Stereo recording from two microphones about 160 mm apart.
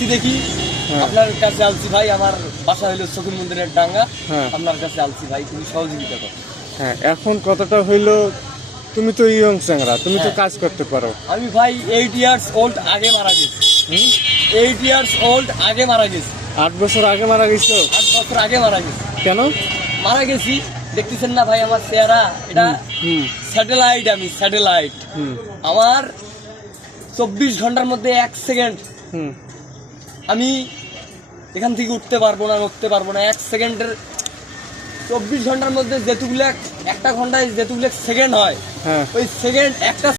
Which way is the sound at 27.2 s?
35° right (ahead or behind).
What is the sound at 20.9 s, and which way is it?
Speech, 35° right (ahead or behind).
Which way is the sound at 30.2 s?
35° right (ahead or behind).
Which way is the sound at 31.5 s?
35° right (ahead or behind).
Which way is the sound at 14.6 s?
35° right (ahead or behind).